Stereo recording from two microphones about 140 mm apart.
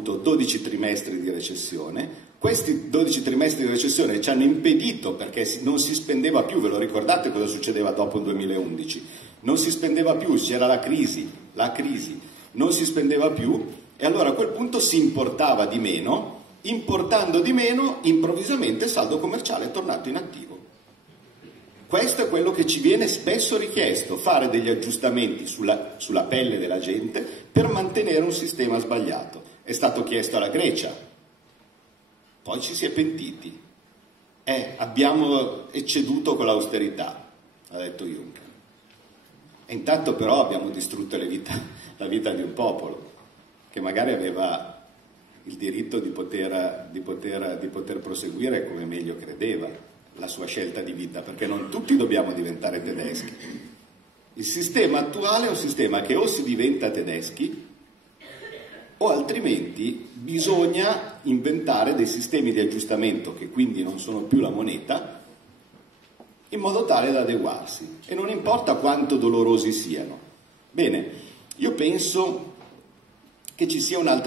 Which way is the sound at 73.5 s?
60° right (ahead or behind).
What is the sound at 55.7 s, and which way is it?
A man's voice, 60° right (ahead or behind).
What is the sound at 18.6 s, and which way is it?
Speech, 60° right (ahead or behind).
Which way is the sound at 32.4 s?
55° right (ahead or behind).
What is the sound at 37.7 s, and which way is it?
A man's voice, 55° right (ahead or behind).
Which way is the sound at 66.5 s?
60° right (ahead or behind).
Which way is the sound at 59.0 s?
60° right (ahead or behind).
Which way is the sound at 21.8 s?
60° right (ahead or behind).